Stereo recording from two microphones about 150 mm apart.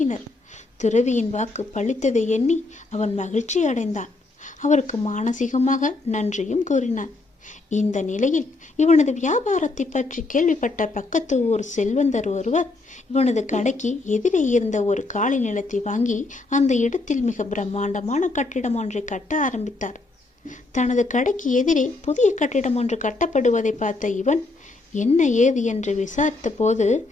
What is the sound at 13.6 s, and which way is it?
Speech, 55° left (ahead or behind).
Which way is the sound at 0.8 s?
50° left (ahead or behind).